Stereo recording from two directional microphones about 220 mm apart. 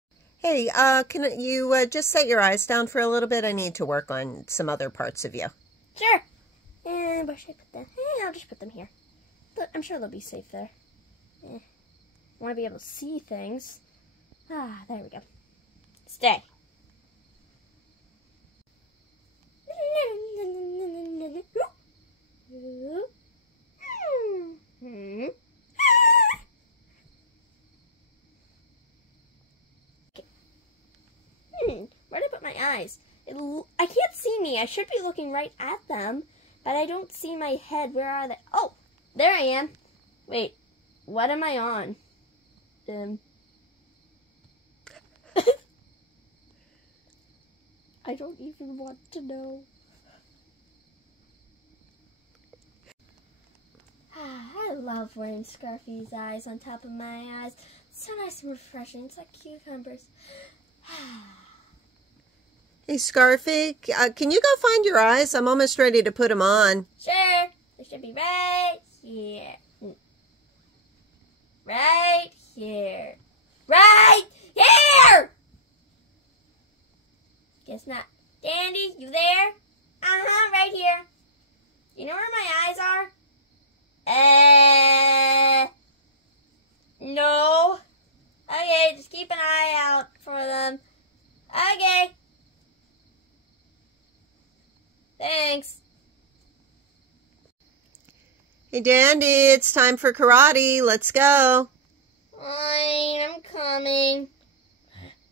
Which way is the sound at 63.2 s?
Centre (ahead or behind).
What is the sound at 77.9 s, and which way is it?
A child's voice, 25° left (ahead or behind).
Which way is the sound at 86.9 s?
30° left (ahead or behind).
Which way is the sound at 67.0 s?
25° left (ahead or behind).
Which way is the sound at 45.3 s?
25° left (ahead or behind).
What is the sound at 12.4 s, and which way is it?
Speech, 40° left (ahead or behind).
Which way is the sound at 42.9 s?
25° left (ahead or behind).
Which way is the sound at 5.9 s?
30° left (ahead or behind).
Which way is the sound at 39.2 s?
25° left (ahead or behind).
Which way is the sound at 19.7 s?
30° left (ahead or behind).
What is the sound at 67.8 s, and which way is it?
Speech, 25° left (ahead or behind).